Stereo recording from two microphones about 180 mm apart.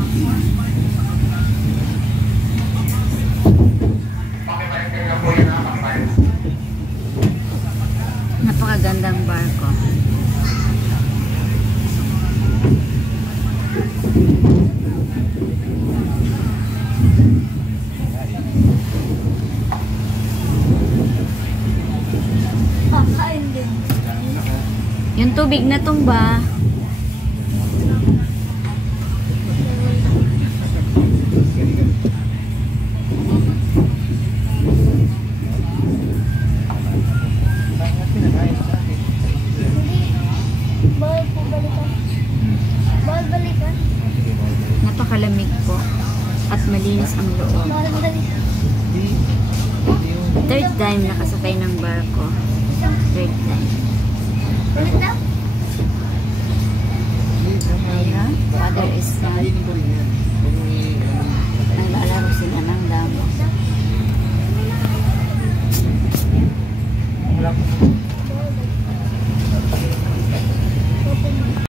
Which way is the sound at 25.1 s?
5° left (ahead or behind).